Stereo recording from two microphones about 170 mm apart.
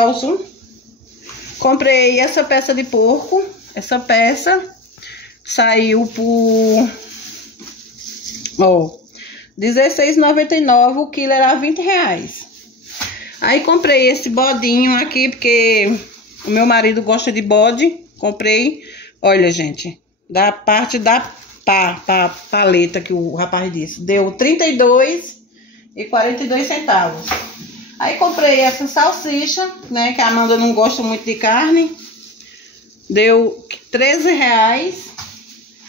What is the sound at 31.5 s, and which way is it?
Speech, 60° left (ahead or behind).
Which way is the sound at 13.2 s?
75° left (ahead or behind).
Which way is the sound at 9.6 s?
65° left (ahead or behind).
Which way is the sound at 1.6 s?
80° left.